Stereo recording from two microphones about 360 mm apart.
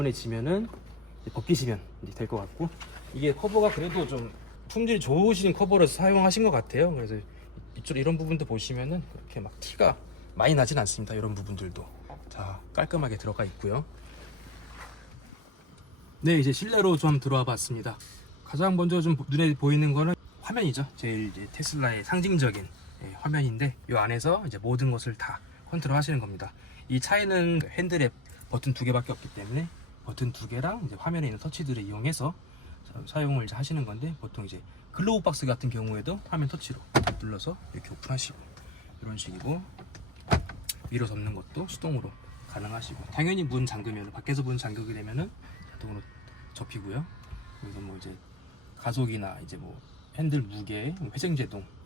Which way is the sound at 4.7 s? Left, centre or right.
Centre.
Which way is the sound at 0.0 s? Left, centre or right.
Centre.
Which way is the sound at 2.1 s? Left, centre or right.
Centre.